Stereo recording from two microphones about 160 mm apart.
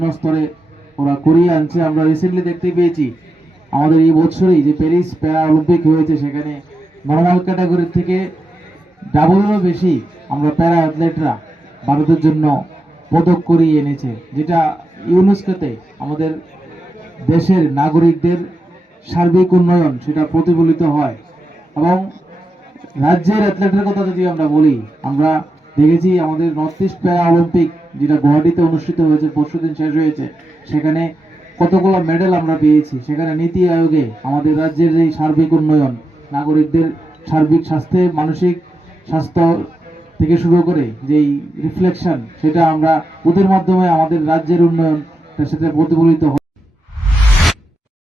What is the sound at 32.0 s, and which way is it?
A man's voice, 40° right (ahead or behind).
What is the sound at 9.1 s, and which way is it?
Speech, 40° right (ahead or behind).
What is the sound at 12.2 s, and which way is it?
Speech, 40° right (ahead or behind).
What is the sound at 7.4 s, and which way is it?
Speech, 40° right (ahead or behind).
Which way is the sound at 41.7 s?
40° right (ahead or behind).